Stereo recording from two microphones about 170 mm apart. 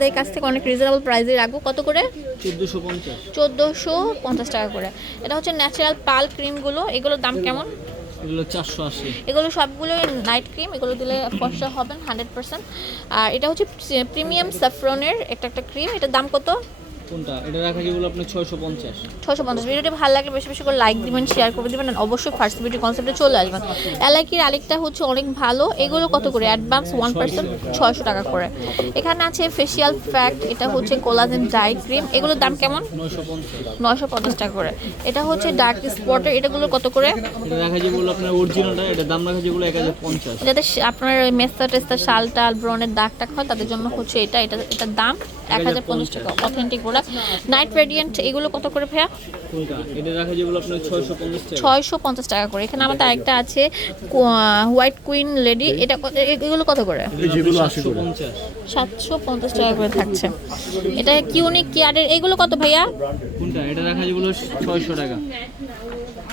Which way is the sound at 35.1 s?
15° left (ahead or behind).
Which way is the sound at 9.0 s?
10° left (ahead or behind).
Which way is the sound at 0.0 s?
15° left (ahead or behind).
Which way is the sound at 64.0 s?
30° right (ahead or behind).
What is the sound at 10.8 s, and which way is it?
Speech, 35° left (ahead or behind).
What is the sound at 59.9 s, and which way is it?
A woman's voice, 15° left (ahead or behind).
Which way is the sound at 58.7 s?
40° left (ahead or behind).